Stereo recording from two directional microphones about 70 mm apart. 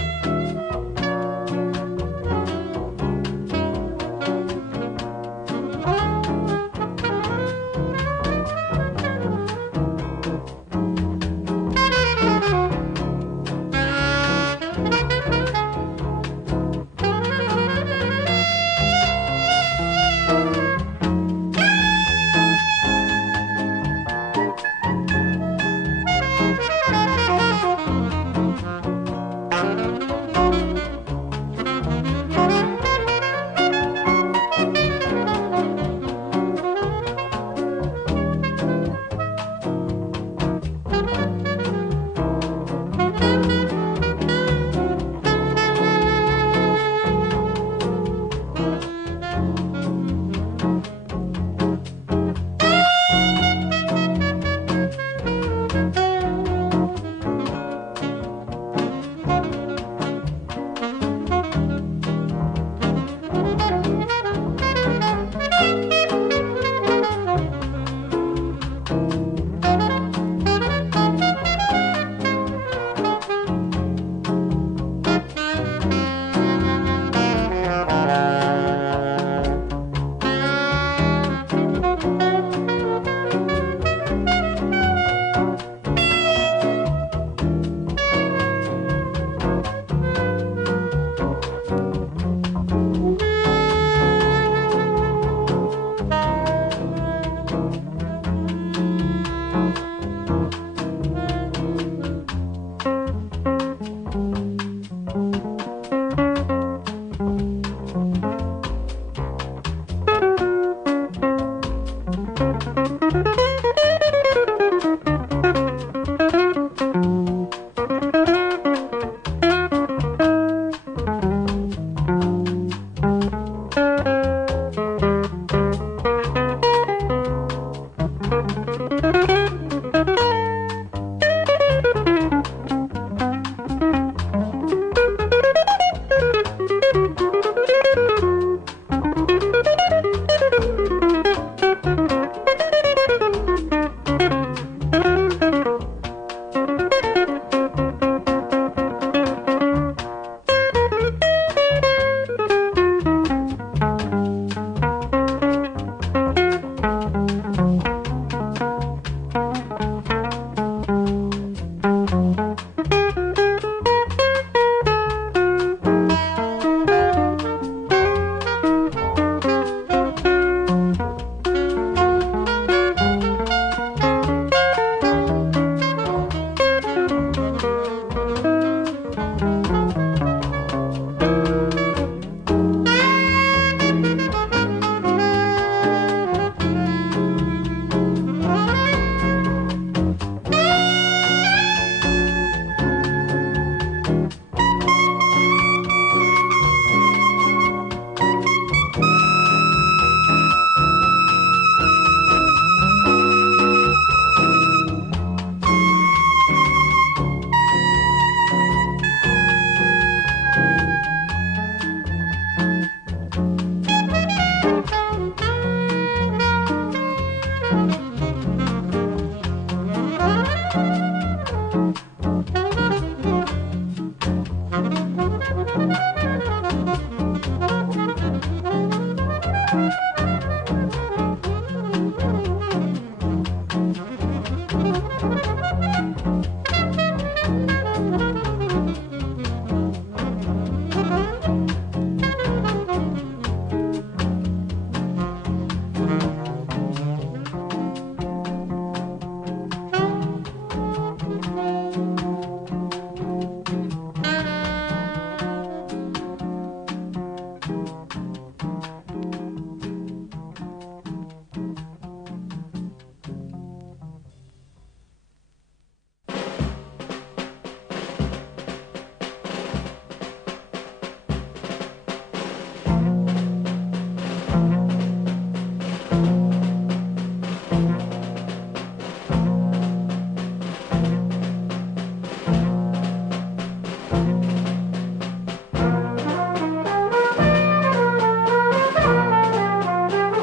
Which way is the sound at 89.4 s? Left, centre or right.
Right.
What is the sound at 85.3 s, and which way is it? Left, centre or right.
Music, right.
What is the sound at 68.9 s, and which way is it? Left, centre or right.
Music, right.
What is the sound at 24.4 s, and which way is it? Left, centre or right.
Music, right.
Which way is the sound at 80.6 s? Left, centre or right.
Right.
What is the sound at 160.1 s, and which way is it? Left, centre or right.
Music, right.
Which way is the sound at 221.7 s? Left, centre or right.
Right.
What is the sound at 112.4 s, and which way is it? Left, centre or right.
Music, right.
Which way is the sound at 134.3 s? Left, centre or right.
Right.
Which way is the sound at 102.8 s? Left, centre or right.
Right.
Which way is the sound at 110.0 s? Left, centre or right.
Right.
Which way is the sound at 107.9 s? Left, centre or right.
Right.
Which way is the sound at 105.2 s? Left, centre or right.
Right.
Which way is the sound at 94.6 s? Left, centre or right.
Right.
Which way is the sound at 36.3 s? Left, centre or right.
Right.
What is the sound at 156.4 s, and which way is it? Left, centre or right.
Music, right.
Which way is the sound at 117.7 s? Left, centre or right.
Right.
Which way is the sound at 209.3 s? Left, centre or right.
Right.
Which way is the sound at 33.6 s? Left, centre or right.
Right.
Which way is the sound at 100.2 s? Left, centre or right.
Right.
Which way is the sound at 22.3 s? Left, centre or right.
Right.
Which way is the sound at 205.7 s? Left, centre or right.
Right.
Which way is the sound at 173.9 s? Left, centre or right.
Right.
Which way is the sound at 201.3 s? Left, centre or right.
Right.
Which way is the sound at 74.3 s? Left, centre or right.
Right.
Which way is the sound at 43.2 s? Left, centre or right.
Right.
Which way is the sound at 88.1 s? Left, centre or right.
Right.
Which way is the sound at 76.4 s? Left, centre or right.
Right.